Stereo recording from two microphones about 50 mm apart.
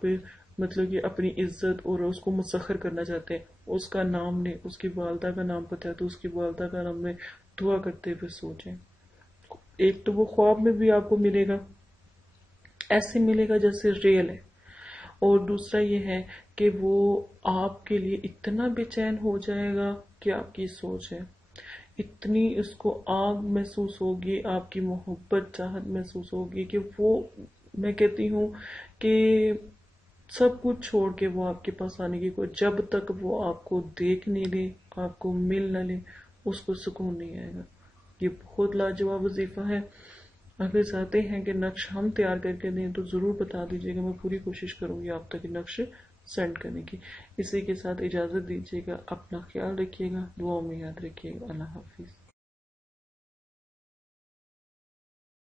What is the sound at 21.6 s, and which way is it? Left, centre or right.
Speech, centre.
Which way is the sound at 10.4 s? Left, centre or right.
Centre.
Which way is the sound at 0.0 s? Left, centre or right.
Centre.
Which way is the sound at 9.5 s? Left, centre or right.
Centre.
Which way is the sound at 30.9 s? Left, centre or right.
Centre.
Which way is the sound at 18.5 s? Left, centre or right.
Centre.